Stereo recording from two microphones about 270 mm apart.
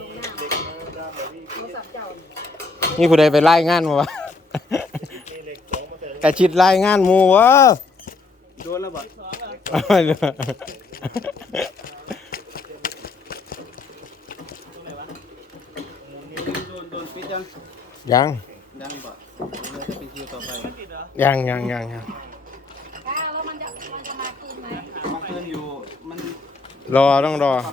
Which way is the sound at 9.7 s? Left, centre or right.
Centre.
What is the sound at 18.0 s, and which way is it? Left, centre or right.
Speech, centre.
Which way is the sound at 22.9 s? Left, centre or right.
Right.